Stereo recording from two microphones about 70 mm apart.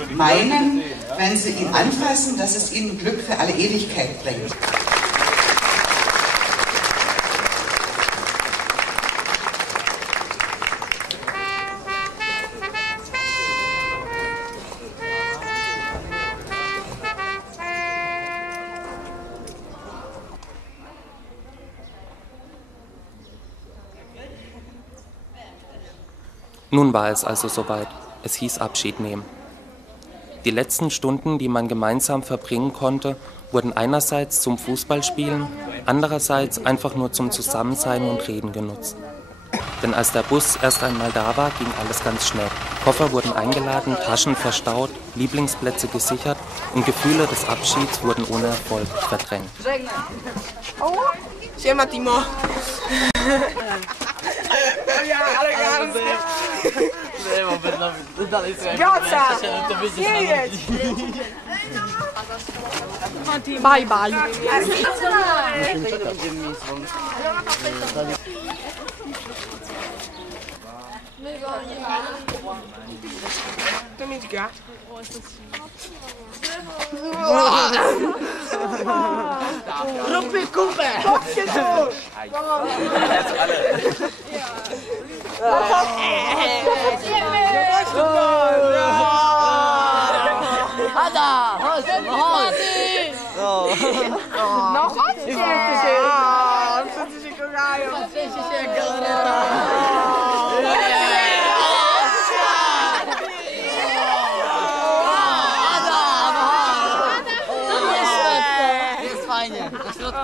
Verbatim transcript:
meinen, wenn sie ihn anfassen, dass es ihnen Glück für alle Ewigkeit bringt. Nun war es also soweit. Es hieß Abschied nehmen. Die letzten Stunden, die man gemeinsam verbringen konnte, wurden einerseits zum Fußballspielen, andererseits einfach nur zum Zusammensein und Reden genutzt. Denn als der Bus erst einmal da war, ging alles ganz schnell. Koffer wurden eingeladen, Taschen verstaut, Lieblingsplätze gesichert und Gefühle des Abschieds wurden ohne Erfolg verdrängt. Siema, Timo. Bye bye. Ruppelkuppe! Ada! No chodźcie! Wszyscy się kochają! Wszyscy się kochają! Ada! Jest fajnie!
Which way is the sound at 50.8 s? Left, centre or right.
Right.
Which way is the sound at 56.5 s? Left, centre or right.
Right.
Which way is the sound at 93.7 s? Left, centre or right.
Right.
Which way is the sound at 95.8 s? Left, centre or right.
Centre.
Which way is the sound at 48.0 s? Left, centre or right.
Centre.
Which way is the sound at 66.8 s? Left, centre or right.
Right.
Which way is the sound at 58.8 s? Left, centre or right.
Left.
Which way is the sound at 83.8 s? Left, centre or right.
Centre.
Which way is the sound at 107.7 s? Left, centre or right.
Centre.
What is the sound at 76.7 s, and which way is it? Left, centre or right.
Speech, centre.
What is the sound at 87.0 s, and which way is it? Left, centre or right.
Speech, centre.